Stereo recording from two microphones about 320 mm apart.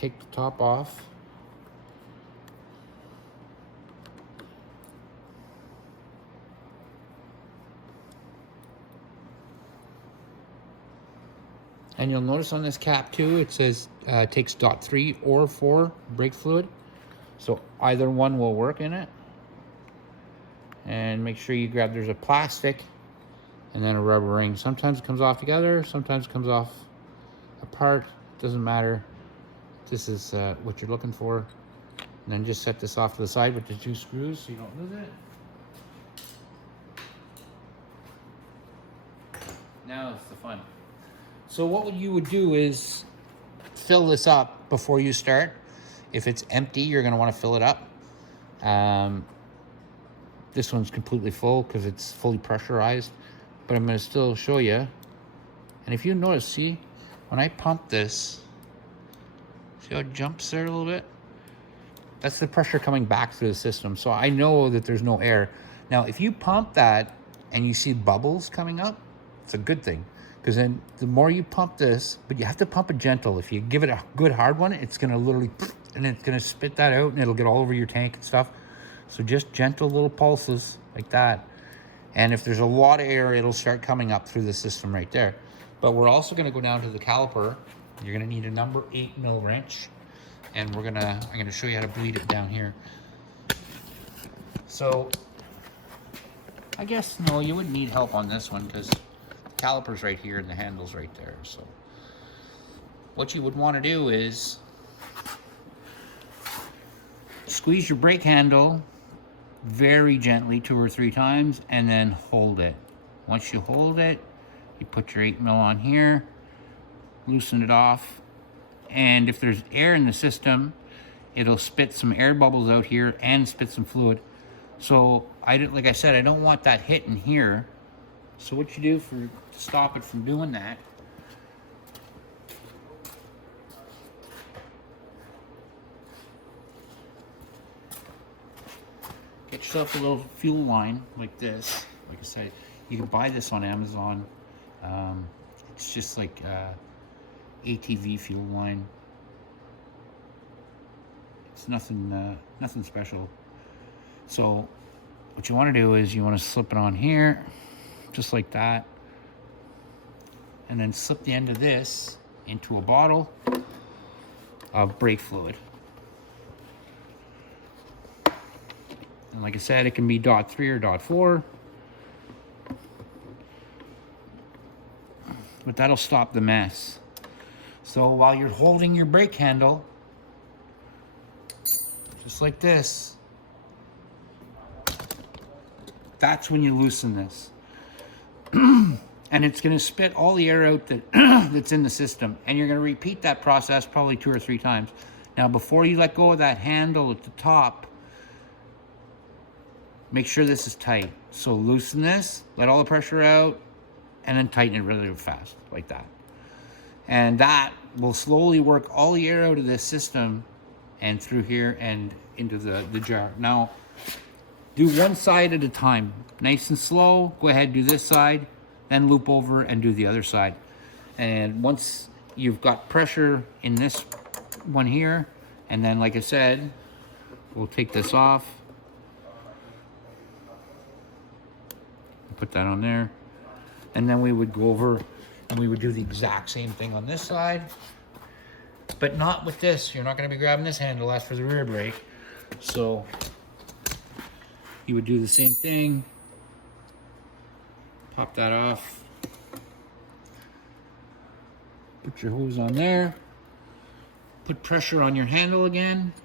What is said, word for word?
take the top off. And you'll notice on this cap too, it says uh, takes dot three or four brake fluid. So either one will work in it. And make sure you grab, there's a plastic and then a rubber ring. Sometimes it comes off together, sometimes it comes off apart. It doesn't matter. This is uh, what you're looking for. And then just set this off to the side with the two screws so you don't lose it. Now it's the fun. So what you would do is fill this up before you start. If it's empty, you're gonna wanna fill it up. Um, this one's completely full because it's fully pressurized, but I'm gonna still show you. And if you notice, see, when I pump this, see how it jumps there a little bit? That's the pressure coming back through the system. So I know that there's no air. Now, if you pump that and you see bubbles coming up, it's a good thing. Because then the more you pump this, but you have to pump it gentle. If you give it a good hard one, it's gonna literally, and it's gonna spit that out and it'll get all over your tank and stuff. So just gentle little pulses like that. And if there's a lot of air, it'll start coming up through the system right there. But we're also gonna go down to the caliper. You're gonna need a number eight mil wrench. And we're gonna, I'm gonna show you how to bleed it down here. So, I guess, no, you wouldn't need help on this one because caliper's right here and the handle's right there. So what you would want to do is squeeze your brake handle very gently two or three times and then hold it. Once you hold it, you put your eight mil on here, loosen it off, and if there's air in the system, it'll spit some air bubbles out here and spit some fluid. So I like I said, I don't want that hitting here. So what you do for to stop it from doing that, get yourself a little fuel line like this. Like I said, you can buy this on Amazon. Um, it's just like uh, A T V fuel line. It's nothing, uh, nothing special. So what you want to do is you want to slip it on here. Just like that, and then slip the end of this into a bottle of brake fluid. And like I said, it can be dot three or dot four, but that'll stop the mess. So while you're holding your brake handle, just like this, that's when you loosen this. And it's going to spit all the air out that that's in the system, and you're going to repeat that process probably two or three times. Now before you let go of that handle at the top, make sure this is tight. So loosen this, let all the pressure out, and then tighten it really fast like that. And that will slowly work all the air out of this system and through here and into the, the jar. Now do one side at a time, nice and slow. Go ahead, do this side, then loop over and do the other side. And once you've got pressure in this one here, and then like I said, we'll take this off, put that on there, and then we would go over and we would do the exact same thing on this side, but not with this. You're not going to be grabbing this handle, that's for the rear brake. So you would do the same thing, pop that off, put your hose on there, put pressure on your handle again,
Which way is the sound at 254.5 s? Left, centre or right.
Right.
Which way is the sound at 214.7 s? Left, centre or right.
Left.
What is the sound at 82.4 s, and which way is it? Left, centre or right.
Speech, centre.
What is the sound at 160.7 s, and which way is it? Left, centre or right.
Speech, left.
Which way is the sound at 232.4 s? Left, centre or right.
Left.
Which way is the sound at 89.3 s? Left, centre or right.
Left.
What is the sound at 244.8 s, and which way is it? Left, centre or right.
Speech, right.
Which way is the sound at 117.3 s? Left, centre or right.
Left.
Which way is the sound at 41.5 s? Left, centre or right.
Centre.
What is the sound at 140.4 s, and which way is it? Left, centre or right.
Speech, left.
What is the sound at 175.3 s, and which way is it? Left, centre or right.
Speech, left.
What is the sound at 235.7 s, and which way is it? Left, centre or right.
Speech, centre.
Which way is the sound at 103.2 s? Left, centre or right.
Centre.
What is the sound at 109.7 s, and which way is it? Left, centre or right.
Speech, left.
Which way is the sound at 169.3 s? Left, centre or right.
Left.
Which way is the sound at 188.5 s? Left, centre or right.
Left.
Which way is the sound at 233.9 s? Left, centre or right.
Left.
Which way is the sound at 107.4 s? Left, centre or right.
Left.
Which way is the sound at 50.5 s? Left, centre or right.
Centre.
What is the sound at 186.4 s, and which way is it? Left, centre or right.
Speech, left.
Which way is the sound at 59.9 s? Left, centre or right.
Centre.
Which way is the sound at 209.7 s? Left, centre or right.
Left.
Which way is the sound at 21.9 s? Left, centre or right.
Centre.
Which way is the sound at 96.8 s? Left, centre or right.
Centre.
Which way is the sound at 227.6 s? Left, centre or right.
Left.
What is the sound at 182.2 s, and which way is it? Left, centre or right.
Speech, left.